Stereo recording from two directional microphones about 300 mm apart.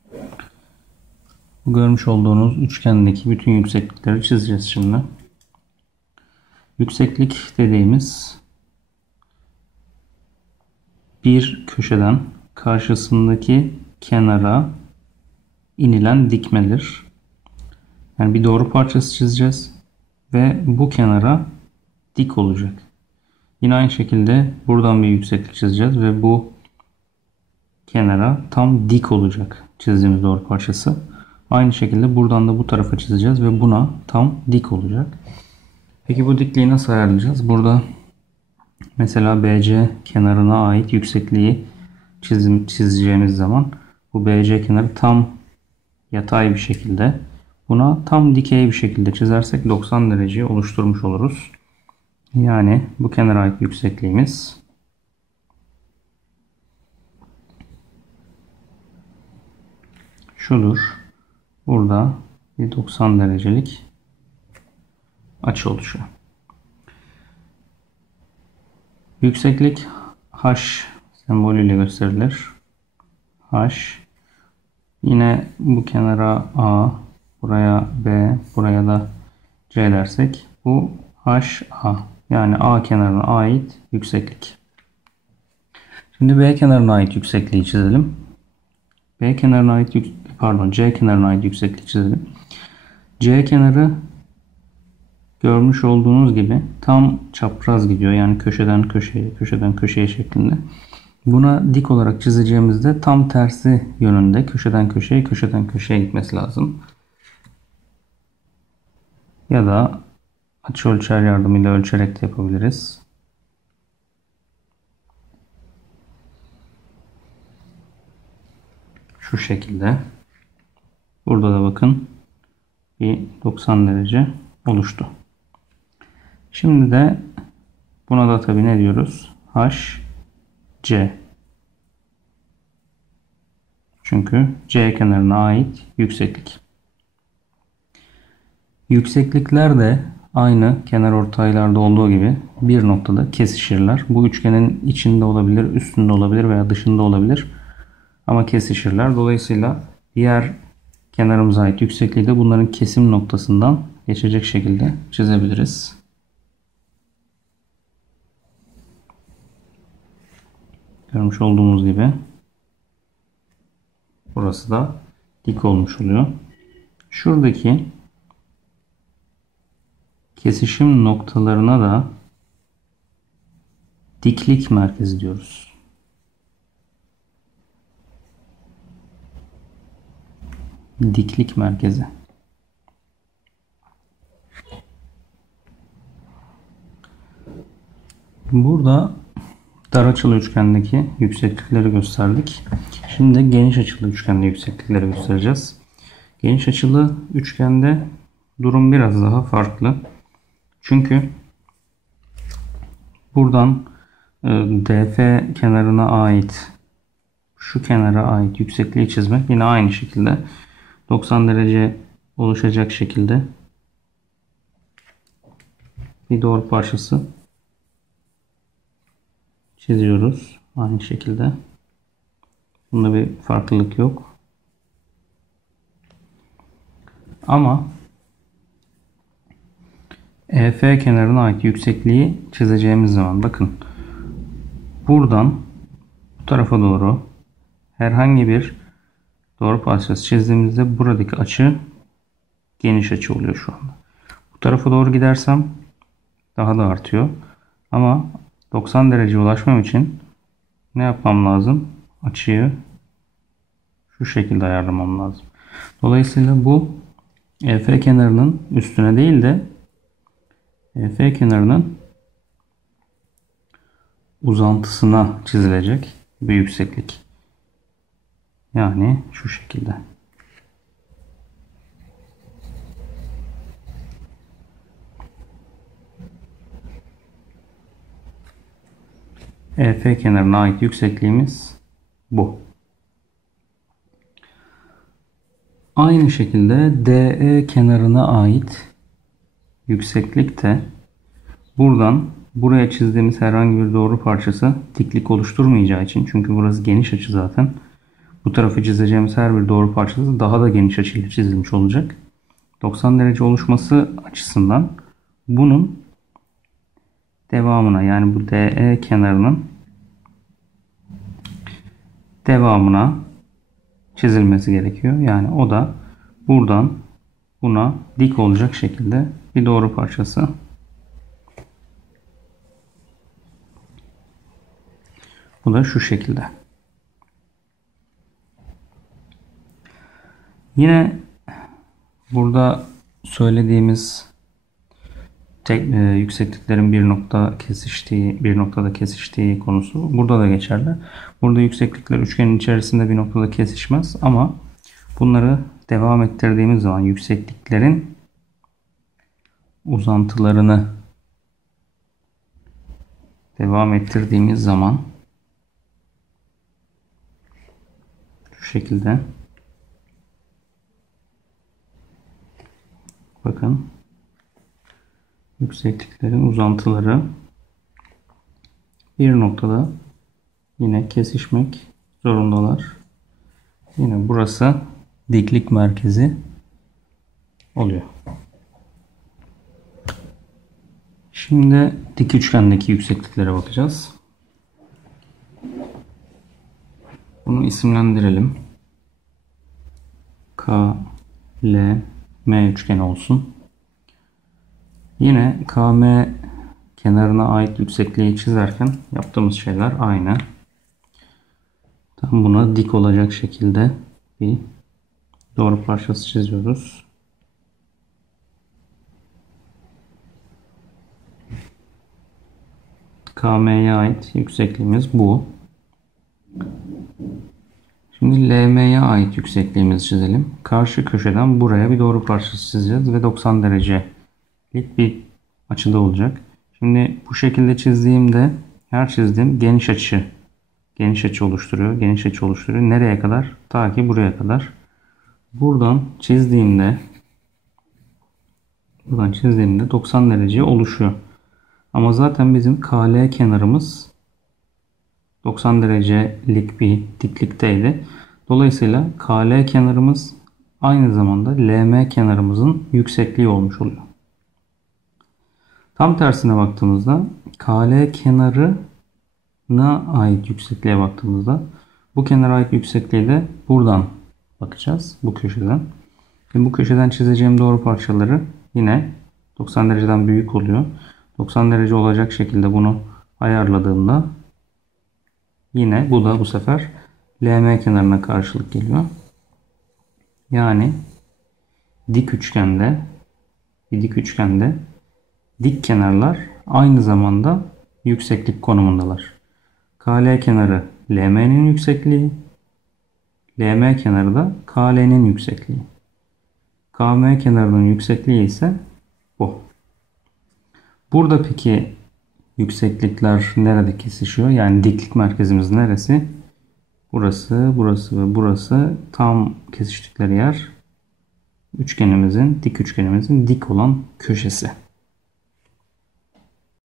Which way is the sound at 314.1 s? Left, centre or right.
Centre.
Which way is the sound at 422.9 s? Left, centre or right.
Centre.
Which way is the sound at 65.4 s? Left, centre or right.
Centre.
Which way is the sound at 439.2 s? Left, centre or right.
Centre.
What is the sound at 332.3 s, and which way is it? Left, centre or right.
Speech, centre.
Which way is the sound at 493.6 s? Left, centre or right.
Centre.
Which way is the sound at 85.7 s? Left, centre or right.
Centre.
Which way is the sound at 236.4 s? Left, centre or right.
Centre.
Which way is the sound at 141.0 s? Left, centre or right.
Centre.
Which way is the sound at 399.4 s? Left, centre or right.
Centre.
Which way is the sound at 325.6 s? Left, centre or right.
Centre.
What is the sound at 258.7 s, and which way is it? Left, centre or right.
Speech, centre.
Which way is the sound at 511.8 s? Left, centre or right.
Centre.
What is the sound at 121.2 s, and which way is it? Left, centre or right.
Speech, centre.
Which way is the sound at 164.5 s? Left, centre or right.
Centre.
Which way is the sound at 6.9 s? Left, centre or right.
Centre.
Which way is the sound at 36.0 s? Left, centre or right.
Centre.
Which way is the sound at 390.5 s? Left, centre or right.
Centre.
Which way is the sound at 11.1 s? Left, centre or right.
Centre.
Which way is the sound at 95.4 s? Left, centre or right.
Centre.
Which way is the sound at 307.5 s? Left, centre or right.
Centre.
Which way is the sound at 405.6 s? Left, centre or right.
Centre.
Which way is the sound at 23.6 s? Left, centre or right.
Centre.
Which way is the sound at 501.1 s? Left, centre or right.
Centre.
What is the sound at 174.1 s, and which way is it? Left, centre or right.
Speech, centre.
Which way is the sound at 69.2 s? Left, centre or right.
Centre.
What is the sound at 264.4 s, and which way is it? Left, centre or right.
Speech, centre.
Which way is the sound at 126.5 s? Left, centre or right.
Centre.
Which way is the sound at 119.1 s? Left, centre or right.
Centre.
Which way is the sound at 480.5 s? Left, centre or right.
Centre.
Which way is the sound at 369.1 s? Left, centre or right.
Centre.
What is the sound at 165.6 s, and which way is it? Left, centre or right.
Speech, centre.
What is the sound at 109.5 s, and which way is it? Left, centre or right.
Speech, centre.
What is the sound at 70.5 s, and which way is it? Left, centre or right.
Speech, centre.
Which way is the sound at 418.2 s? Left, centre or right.
Centre.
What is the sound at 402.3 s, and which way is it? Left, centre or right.
Speech, centre.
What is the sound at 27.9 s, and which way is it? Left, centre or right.
Speech, centre.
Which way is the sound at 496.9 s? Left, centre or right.
Centre.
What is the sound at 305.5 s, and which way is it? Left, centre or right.
Speech, centre.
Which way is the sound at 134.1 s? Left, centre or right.
Centre.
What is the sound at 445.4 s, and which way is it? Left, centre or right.
Speech, centre.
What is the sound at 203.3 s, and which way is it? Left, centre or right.
Speech, centre.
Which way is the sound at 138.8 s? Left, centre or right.
Centre.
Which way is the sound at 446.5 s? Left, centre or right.
Centre.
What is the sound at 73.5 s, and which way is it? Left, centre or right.
Speech, centre.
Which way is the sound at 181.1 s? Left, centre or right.
Centre.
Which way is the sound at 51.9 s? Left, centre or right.
Centre.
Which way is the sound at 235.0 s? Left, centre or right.
Centre.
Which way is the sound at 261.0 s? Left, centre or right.
Centre.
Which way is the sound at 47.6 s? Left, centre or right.
Centre.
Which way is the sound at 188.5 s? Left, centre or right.
Centre.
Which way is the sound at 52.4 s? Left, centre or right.
Centre.